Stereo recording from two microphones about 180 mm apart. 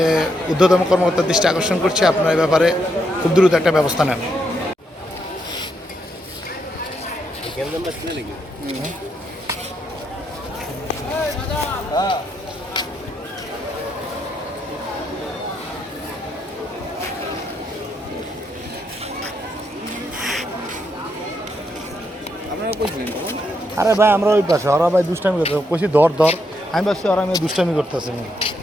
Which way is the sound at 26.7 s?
Centre (ahead or behind).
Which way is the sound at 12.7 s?
25° left (ahead or behind).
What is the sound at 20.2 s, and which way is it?
Music, centre (ahead or behind).